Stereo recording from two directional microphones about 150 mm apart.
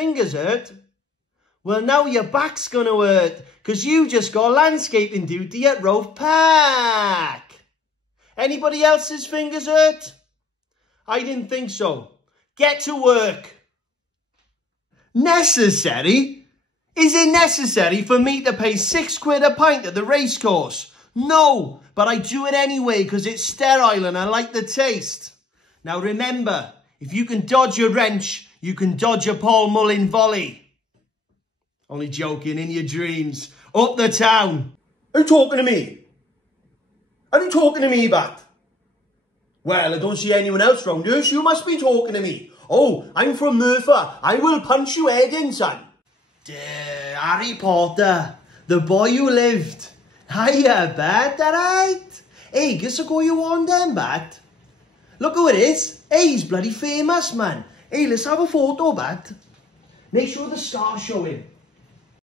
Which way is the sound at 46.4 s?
5° right (ahead or behind).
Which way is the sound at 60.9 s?
5° right (ahead or behind).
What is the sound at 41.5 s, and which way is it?
A man's voice, 30° left (ahead or behind).